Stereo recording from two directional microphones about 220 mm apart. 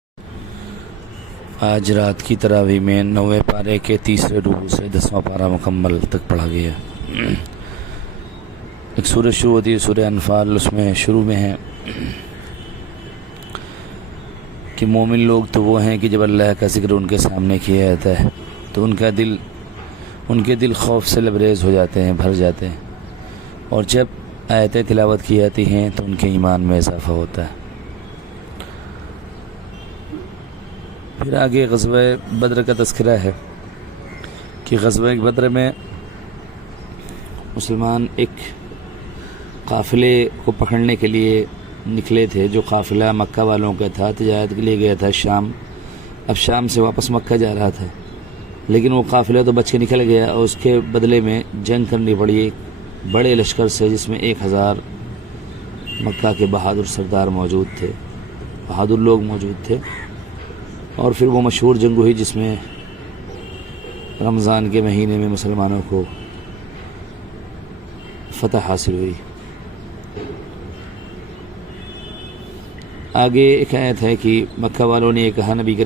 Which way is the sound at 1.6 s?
50° right (ahead or behind).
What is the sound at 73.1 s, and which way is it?
Speech, 35° right (ahead or behind).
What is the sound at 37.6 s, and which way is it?
Speech, 30° right (ahead or behind).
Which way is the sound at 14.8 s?
45° right (ahead or behind).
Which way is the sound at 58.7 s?
30° right (ahead or behind).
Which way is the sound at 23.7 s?
45° right (ahead or behind).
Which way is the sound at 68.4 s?
35° right (ahead or behind).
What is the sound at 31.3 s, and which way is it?
Speech, 55° right (ahead or behind).